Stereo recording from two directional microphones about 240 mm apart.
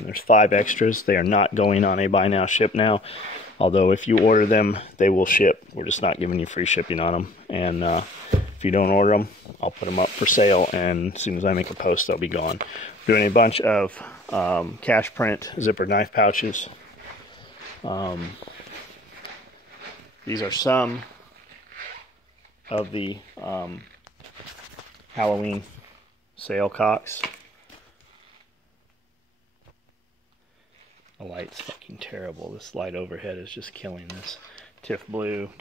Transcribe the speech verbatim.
There's five extras. They are not going on a buy now, ship now. Although if you order them, they will ship. We're just not giving you free shipping on them. And uh, if you don't order them, I'll put them up for sale. And as soon as I make a post, they'll be gone. We're doing a bunch of um, cash print zipper knife pouches. Um, these are some of the um, Halloween sale cocks. The light's fucking terrible. This light overhead is just killing this. Tiff blue.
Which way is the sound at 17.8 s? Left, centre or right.
Centre.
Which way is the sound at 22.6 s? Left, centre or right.
Left.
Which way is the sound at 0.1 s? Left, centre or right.
Left.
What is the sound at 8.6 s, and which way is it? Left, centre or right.
Speech, left.